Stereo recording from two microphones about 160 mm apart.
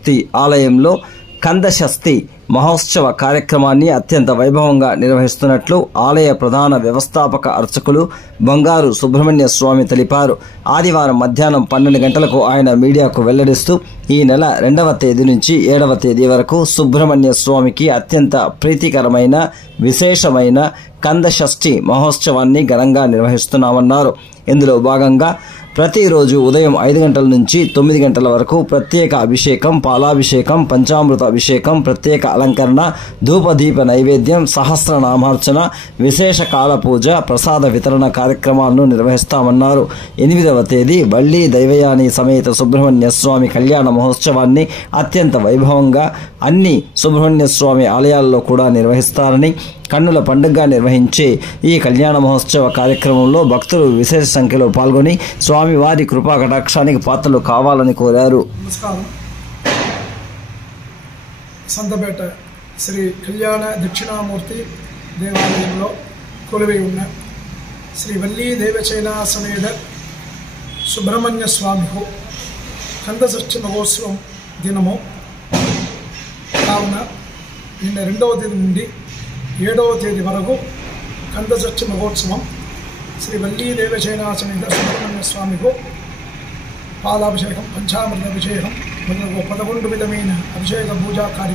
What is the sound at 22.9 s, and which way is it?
Speech, 30° left (ahead or behind).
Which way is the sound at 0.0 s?
20° left (ahead or behind).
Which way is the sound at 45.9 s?
40° left (ahead or behind).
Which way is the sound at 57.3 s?
20° left (ahead or behind).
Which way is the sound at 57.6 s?
10° left (ahead or behind).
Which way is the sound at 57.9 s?
30° left (ahead or behind).